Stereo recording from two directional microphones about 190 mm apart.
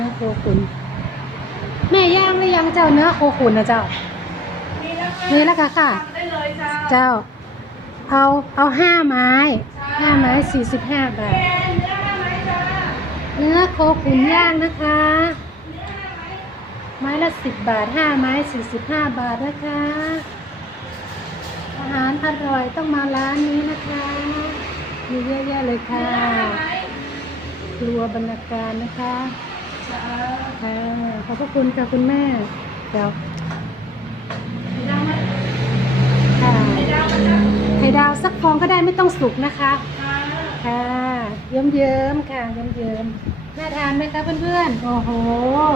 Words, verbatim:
เนื้อโคขุนแม่ย่างหรือยังเจ้าเนื้อโคขุนนะเจ้านี่แล้วค่ะค่ะเจ้าเอาเอาห้าไม้ห้าไม้สี่สิบห้าบาทเนื้อโคขุนย่างนะคะไม้ละสิบบาทห้าไม้สี่สิบห้าบาทนะคะอาหารอร่อยต้องมาร้านนี้นะคะมีเยอะแยะเลยค่ะครัวบรรณาการนะคะค่ะขอบพระคุณค่ะคุณแม่เดี๋ยวค่ะไข่ดาวสักฟองก็ได้ไม่ต้องสุกนะคะค่ะเยิ้มๆค่ะเยิ้มๆน่าทานไหมคะเพื่อนๆโอ้โห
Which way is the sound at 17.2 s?
10° left (ahead or behind).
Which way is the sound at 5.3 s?
20° left (ahead or behind).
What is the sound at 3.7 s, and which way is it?
Speech, 15° left (ahead or behind).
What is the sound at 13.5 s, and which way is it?
Speech, 20° left (ahead or behind).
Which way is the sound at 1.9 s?
30° left (ahead or behind).